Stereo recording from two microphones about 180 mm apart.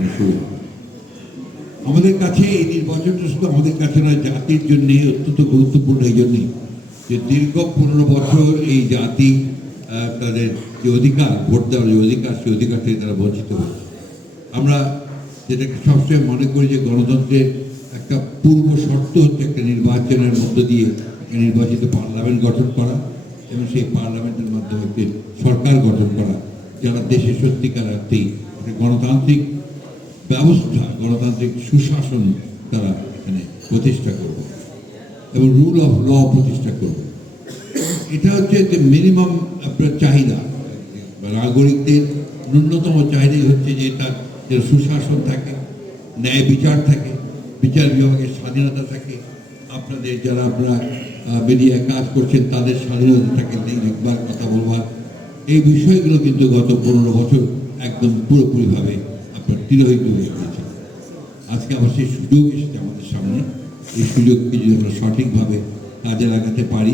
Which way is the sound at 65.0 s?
45° right (ahead or behind).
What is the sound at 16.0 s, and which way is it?
A man's voice, 40° right (ahead or behind).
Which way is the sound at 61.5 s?
40° right (ahead or behind).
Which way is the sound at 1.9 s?
40° right (ahead or behind).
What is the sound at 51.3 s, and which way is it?
A man's voice, 45° right (ahead or behind).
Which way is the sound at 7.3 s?
40° right (ahead or behind).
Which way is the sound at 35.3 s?
40° right (ahead or behind).